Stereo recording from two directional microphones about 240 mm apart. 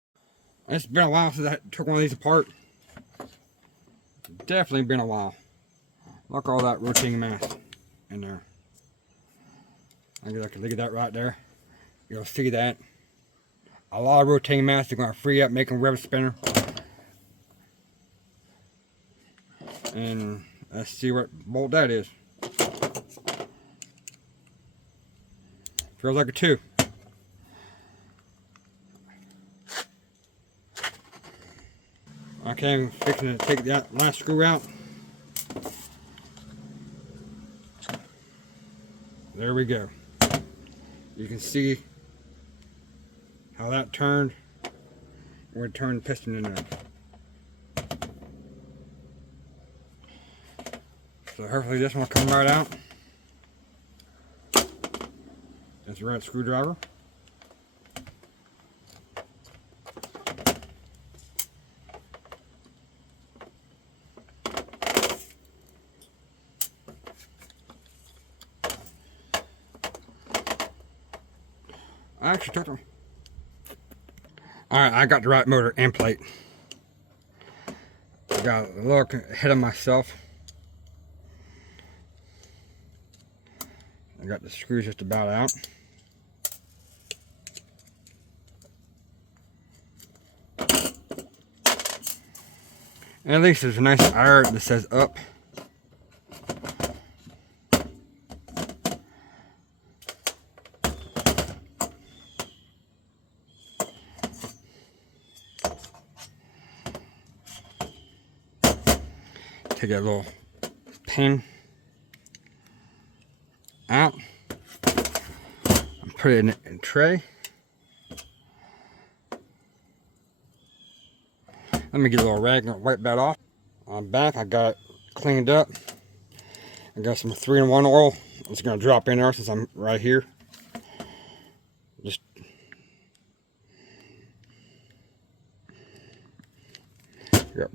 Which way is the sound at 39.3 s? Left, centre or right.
Right.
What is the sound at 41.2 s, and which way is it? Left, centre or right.
Speech, right.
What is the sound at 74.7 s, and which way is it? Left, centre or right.
Speech, right.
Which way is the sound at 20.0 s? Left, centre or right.
Right.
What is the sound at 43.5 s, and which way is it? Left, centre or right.
Speech, right.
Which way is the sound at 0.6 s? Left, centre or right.
Right.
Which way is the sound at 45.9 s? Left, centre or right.
Right.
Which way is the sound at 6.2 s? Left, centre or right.
Right.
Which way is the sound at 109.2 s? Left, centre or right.
Right.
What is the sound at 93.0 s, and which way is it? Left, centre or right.
Speech, right.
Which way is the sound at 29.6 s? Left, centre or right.
Centre.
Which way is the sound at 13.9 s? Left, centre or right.
Right.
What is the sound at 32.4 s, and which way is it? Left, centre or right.
Speech, right.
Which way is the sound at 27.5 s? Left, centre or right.
Right.